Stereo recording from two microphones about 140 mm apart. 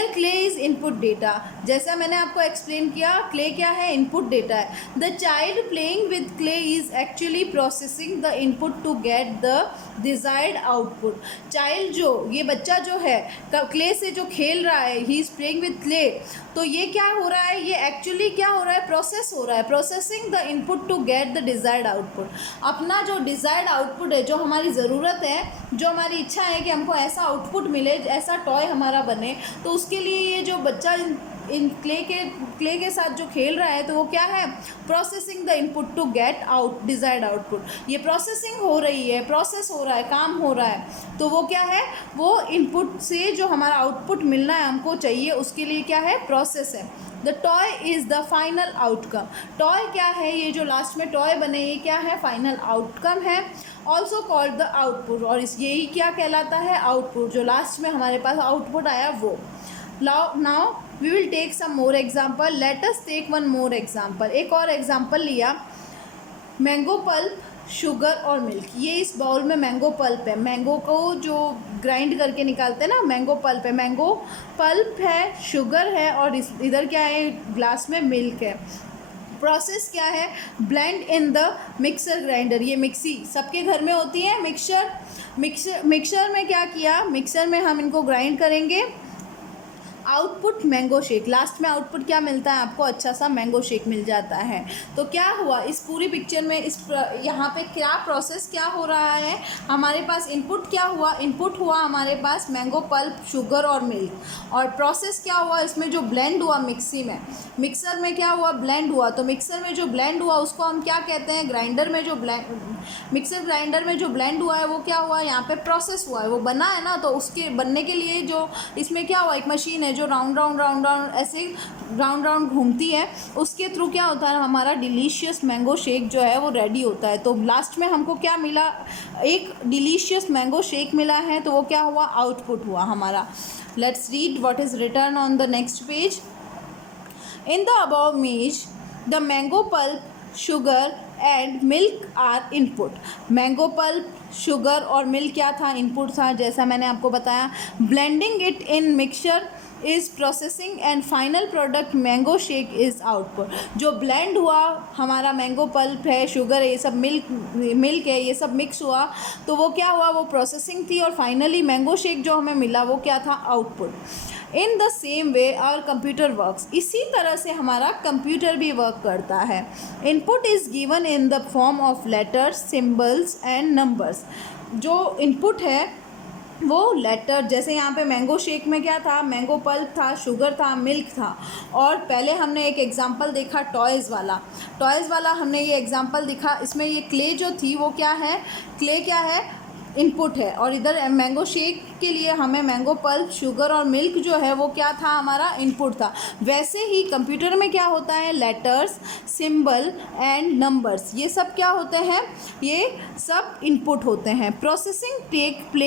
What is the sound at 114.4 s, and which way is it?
A woman's voice, 35° left (ahead or behind).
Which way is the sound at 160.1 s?
60° left (ahead or behind).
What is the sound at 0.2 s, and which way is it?
A woman's voice, 60° left (ahead or behind).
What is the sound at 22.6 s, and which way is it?
A woman's voice, 35° left (ahead or behind).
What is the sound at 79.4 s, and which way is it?
A woman's voice, 65° left (ahead or behind).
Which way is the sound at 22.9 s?
35° left (ahead or behind).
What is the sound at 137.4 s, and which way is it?
A woman's voice, 45° left (ahead or behind).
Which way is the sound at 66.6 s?
60° left (ahead or behind).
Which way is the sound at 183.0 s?
40° left (ahead or behind).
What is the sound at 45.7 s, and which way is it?
A woman's voice, 55° left (ahead or behind).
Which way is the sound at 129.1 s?
45° left (ahead or behind).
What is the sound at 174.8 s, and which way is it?
A woman's voice, 45° left (ahead or behind).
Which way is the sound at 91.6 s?
65° left (ahead or behind).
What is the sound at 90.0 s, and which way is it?
A woman's voice, 65° left (ahead or behind).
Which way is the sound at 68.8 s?
60° left (ahead or behind).